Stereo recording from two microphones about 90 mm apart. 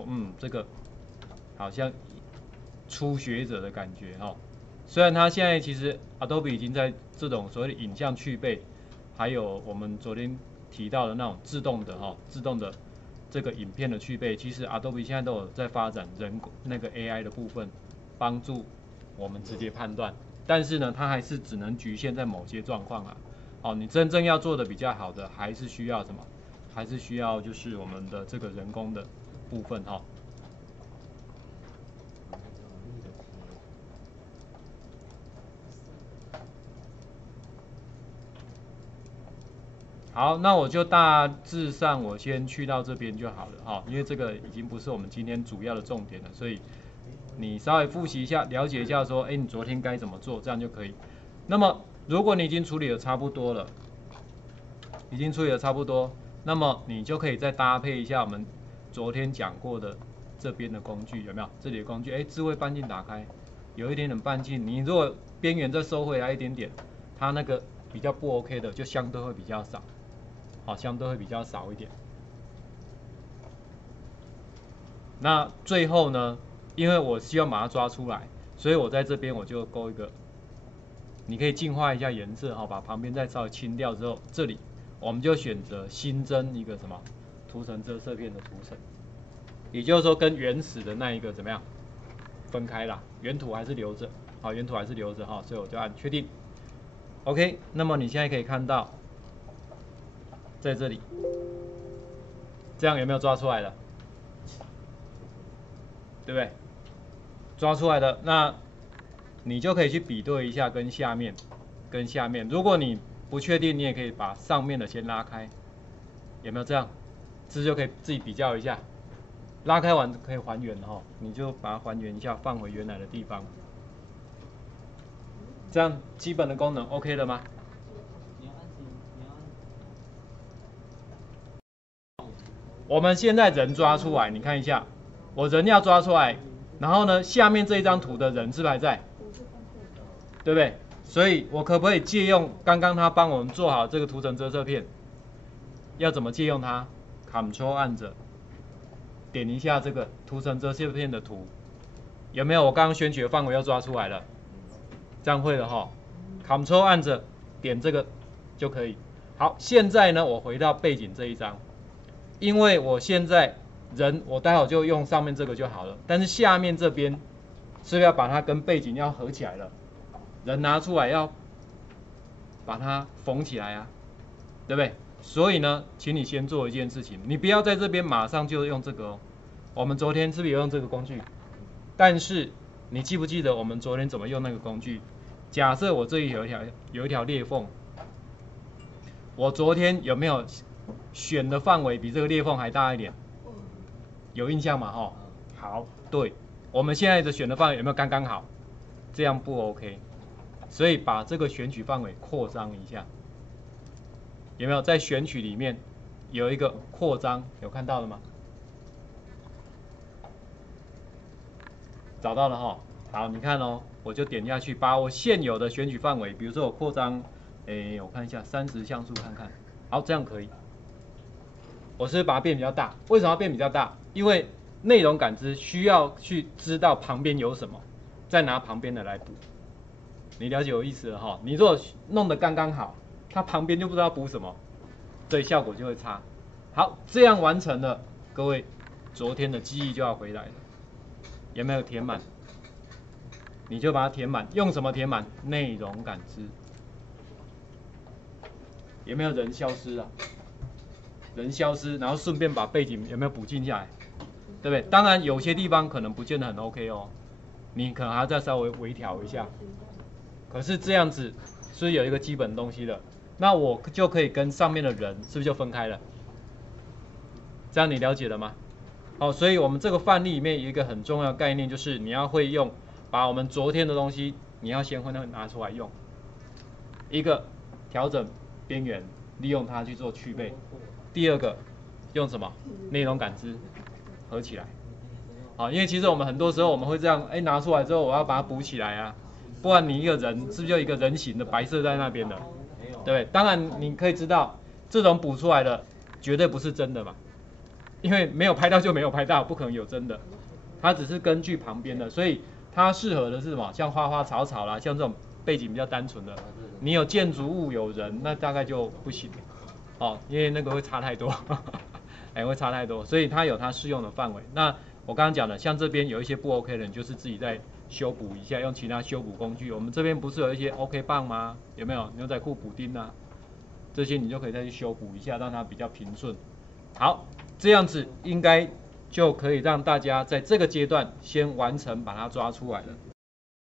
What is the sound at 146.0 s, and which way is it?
A man's voice, 10° right (ahead or behind).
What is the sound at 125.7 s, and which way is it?
A man's voice, 10° right (ahead or behind).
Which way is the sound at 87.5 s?
20° right (ahead or behind).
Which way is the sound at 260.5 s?
5° right (ahead or behind).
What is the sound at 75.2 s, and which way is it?
A man's voice, 5° right (ahead or behind).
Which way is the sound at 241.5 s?
10° right (ahead or behind).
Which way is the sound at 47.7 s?
5° right (ahead or behind).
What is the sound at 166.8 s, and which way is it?
A man's voice, centre (ahead or behind).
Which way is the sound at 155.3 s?
10° right (ahead or behind).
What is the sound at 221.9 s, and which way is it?
A man's voice, 10° right (ahead or behind).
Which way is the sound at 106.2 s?
15° right (ahead or behind).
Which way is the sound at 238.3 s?
5° right (ahead or behind).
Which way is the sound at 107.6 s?
5° right (ahead or behind).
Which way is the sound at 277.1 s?
10° right (ahead or behind).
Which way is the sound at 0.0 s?
5° right (ahead or behind).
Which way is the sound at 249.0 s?
10° right (ahead or behind).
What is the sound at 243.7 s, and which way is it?
A man's voice, 10° right (ahead or behind).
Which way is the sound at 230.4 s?
10° right (ahead or behind).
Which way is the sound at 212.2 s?
5° right (ahead or behind).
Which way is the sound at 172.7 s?
10° right (ahead or behind).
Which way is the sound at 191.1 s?
5° right (ahead or behind).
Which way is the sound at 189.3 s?
5° right (ahead or behind).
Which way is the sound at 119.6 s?
5° right (ahead or behind).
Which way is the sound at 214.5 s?
10° right (ahead or behind).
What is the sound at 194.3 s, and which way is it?
Speech, 5° right (ahead or behind).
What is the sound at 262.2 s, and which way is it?
A man's voice, 10° right (ahead or behind).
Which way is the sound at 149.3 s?
5° right (ahead or behind).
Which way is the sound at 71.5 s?
5° right (ahead or behind).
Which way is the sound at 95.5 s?
10° right (ahead or behind).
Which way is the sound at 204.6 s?
5° right (ahead or behind).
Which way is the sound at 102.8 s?
10° right (ahead or behind).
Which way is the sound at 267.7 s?
5° right (ahead or behind).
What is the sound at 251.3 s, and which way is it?
A man's voice, 5° right (ahead or behind).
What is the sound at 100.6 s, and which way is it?
A man's voice, 10° right (ahead or behind).